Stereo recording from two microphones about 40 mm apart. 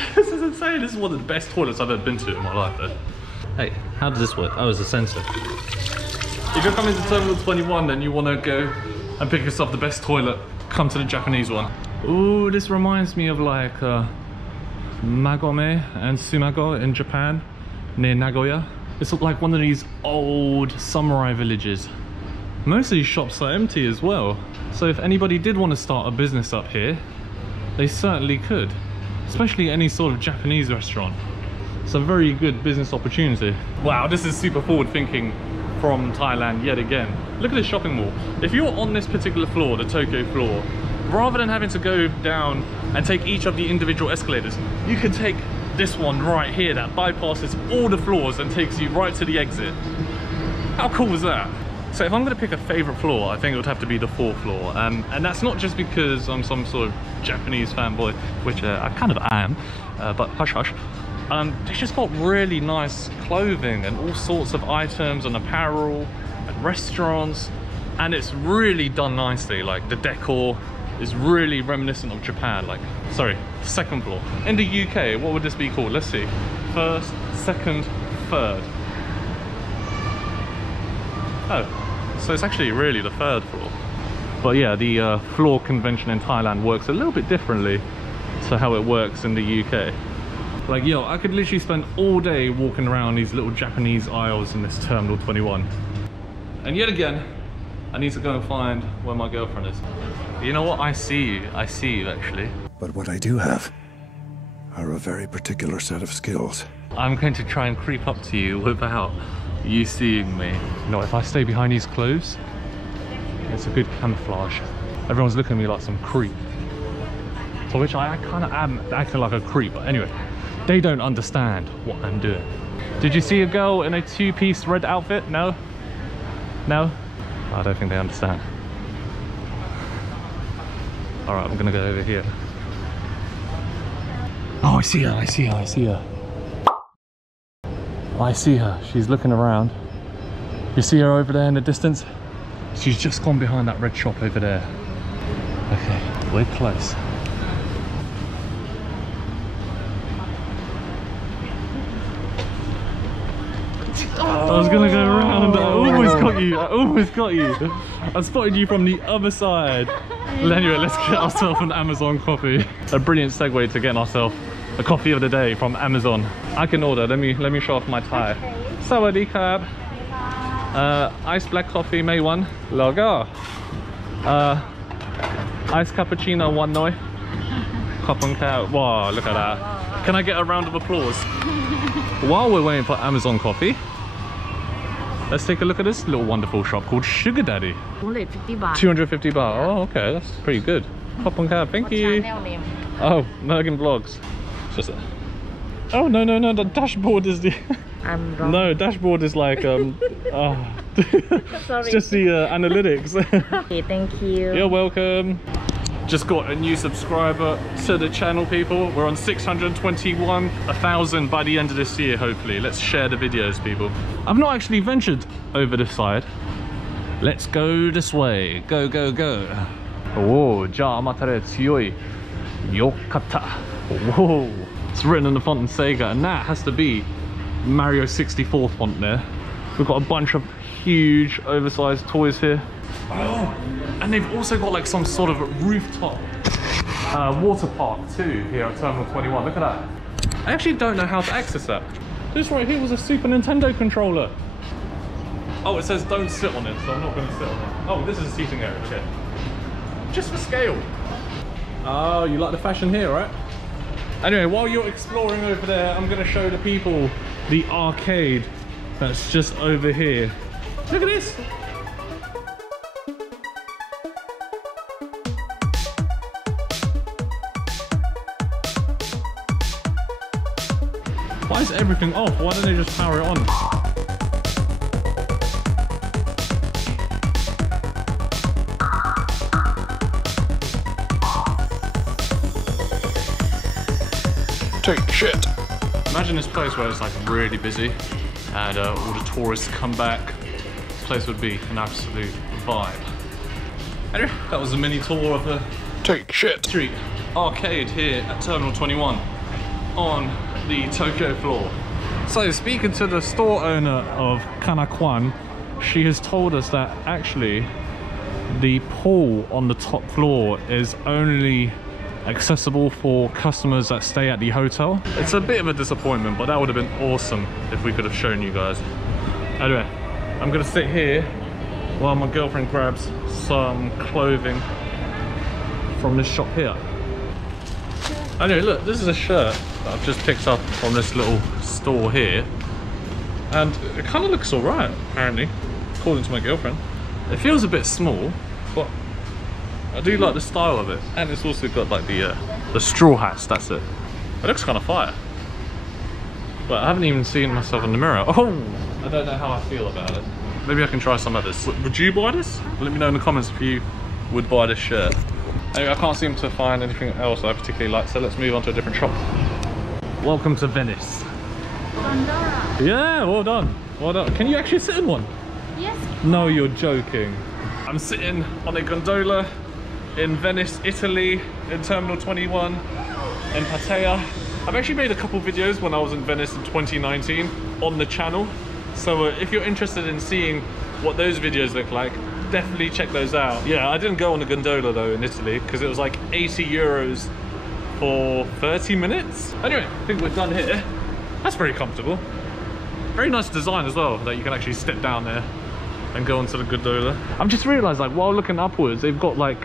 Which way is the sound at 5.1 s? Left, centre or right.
Centre.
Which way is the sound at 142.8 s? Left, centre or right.
Centre.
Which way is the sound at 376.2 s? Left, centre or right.
Centre.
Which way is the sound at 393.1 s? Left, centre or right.
Centre.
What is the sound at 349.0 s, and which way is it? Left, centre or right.
Speech, centre.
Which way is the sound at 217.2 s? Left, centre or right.
Left.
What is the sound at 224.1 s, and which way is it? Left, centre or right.
Speech, left.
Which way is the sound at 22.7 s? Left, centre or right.
Left.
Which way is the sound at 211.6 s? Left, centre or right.
Centre.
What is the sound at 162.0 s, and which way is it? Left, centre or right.
Speech, left.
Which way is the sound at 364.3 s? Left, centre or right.
Right.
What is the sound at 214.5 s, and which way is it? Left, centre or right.
Speech, centre.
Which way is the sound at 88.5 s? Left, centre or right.
Left.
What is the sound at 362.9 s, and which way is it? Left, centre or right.
Speech, right.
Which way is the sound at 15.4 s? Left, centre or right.
Left.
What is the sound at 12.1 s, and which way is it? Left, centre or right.
Speech, left.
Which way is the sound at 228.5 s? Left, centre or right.
Left.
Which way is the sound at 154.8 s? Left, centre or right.
Right.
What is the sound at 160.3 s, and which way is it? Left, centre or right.
Speech, centre.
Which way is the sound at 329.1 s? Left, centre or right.
Centre.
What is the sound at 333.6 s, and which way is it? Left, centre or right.
Speech, centre.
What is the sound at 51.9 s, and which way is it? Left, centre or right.
Speech, centre.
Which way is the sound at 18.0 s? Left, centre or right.
Left.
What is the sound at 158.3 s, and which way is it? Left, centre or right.
Speech, left.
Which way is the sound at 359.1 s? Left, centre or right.
Centre.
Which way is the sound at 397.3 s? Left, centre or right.
Left.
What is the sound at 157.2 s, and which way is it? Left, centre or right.
Speech, centre.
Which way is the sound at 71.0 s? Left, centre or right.
Left.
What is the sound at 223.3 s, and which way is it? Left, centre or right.
Speech, left.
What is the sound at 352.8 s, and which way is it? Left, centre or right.
Speech, centre.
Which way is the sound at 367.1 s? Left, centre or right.
Right.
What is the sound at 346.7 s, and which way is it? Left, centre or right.
Speech, left.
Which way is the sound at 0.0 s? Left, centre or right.
Left.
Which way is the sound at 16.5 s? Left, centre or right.
Left.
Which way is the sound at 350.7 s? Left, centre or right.
Centre.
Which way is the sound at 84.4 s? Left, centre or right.
Left.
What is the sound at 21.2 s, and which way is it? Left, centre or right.
Speech, left.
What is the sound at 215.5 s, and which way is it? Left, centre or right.
Speech, centre.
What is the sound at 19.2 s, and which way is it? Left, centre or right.
Speech, left.